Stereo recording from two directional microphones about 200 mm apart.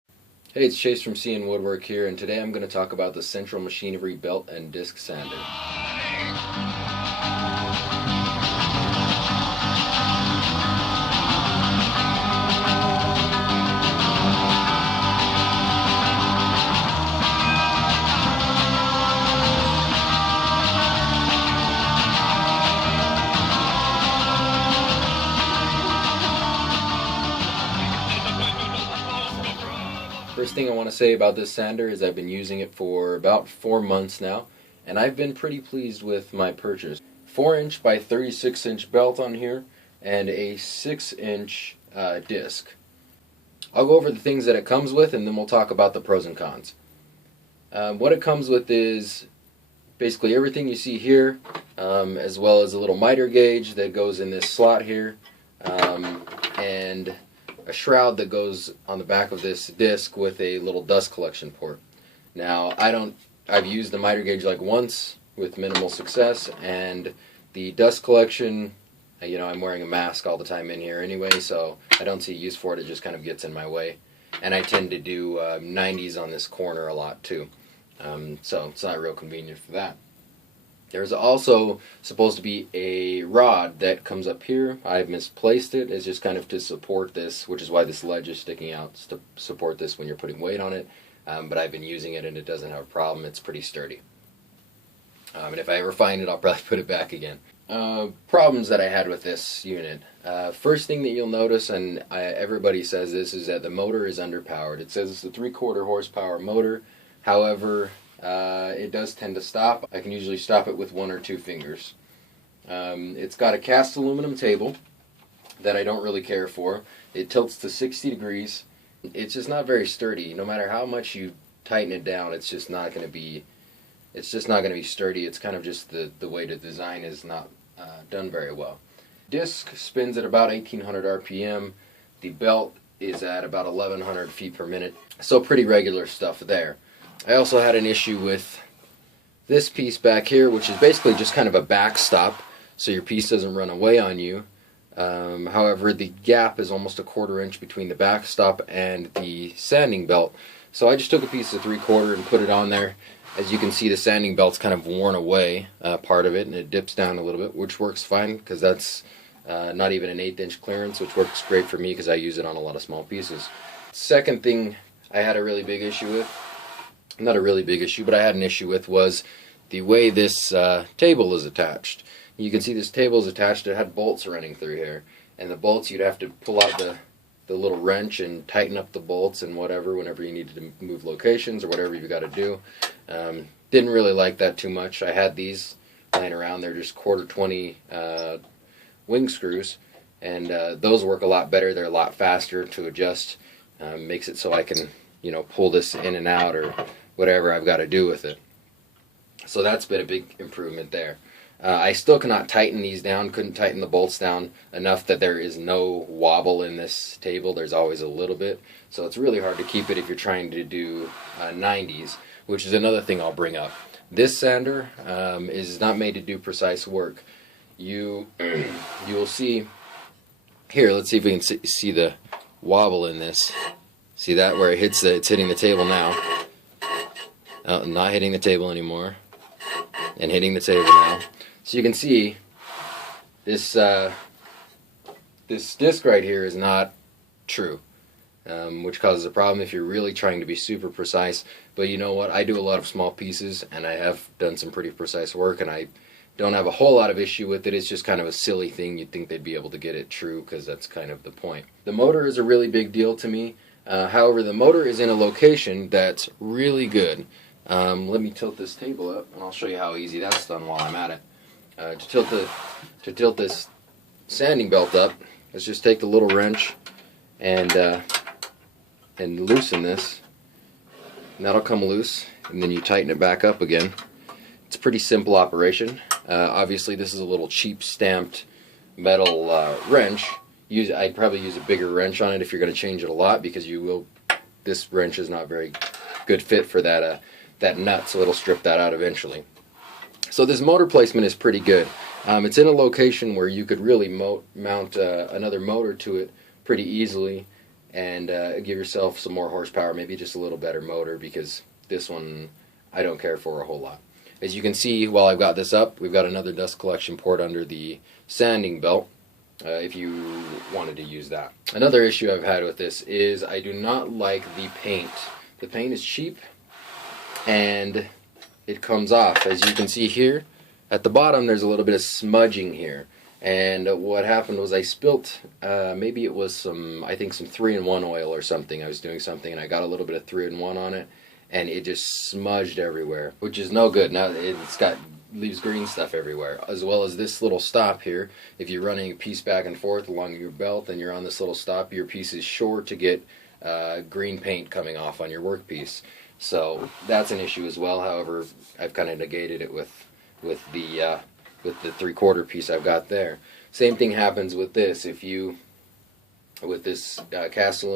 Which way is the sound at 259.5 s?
35° right (ahead or behind).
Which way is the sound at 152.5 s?
40° right (ahead or behind).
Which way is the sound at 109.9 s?
45° right (ahead or behind).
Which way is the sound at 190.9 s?
40° right (ahead or behind).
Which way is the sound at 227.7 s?
35° right (ahead or behind).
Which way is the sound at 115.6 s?
45° right (ahead or behind).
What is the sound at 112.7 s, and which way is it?
Speech, 45° right (ahead or behind).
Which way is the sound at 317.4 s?
40° right (ahead or behind).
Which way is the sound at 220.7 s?
45° right (ahead or behind).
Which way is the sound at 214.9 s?
45° right (ahead or behind).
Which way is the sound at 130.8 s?
45° right (ahead or behind).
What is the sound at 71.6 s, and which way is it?
Speech, 45° right (ahead or behind).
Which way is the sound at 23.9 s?
Centre (ahead or behind).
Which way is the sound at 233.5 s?
40° right (ahead or behind).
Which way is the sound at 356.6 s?
40° right (ahead or behind).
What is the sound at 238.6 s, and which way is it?
Speech, 45° right (ahead or behind).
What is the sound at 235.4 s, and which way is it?
Speech, 45° right (ahead or behind).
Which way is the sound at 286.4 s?
40° right (ahead or behind).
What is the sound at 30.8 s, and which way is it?
Speech, 45° right (ahead or behind).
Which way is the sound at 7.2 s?
5° left (ahead or behind).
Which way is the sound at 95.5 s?
45° right (ahead or behind).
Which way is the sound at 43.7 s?
45° right (ahead or behind).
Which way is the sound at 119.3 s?
45° right (ahead or behind).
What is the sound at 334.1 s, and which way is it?
Speech, 35° right (ahead or behind).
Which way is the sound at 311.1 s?
45° right (ahead or behind).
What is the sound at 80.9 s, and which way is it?
Speech, 45° right (ahead or behind).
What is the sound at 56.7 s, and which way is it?
Speech, 45° right (ahead or behind).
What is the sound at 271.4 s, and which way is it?
Speech, 40° right (ahead or behind).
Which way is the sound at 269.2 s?
45° right (ahead or behind).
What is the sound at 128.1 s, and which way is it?
Speech, 45° right (ahead or behind).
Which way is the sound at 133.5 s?
45° right (ahead or behind).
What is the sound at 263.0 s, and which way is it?
Speech, 35° right (ahead or behind).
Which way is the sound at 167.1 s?
40° right (ahead or behind).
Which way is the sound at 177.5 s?
45° right (ahead or behind).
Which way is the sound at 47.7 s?
45° right (ahead or behind).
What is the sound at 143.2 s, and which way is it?
Speech, 40° right (ahead or behind).